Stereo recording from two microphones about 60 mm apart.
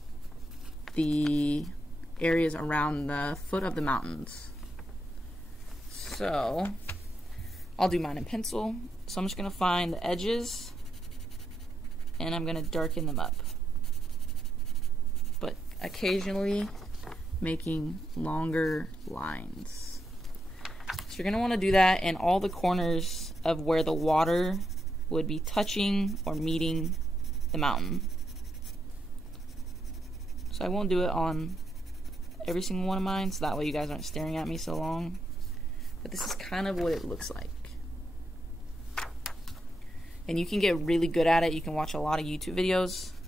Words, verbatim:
the areas around the foot of the mountains. So I'll do mine in pencil. So I'm just going to find the edges and I'm going to darken them up. But occasionally making longer lines. So you're going to want to do that in all the corners of where the water would be touching or meeting the mountain. So I won't do it on every single one of mine, so that way you guys aren't staring at me so long. But this is kind of what it looks like. And you can get really good at it. You can watch a lot of YouTube videos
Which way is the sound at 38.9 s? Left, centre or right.
Centre.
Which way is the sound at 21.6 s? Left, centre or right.
Centre.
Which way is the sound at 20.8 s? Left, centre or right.
Centre.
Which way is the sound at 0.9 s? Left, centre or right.
Centre.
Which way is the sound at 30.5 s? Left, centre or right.
Centre.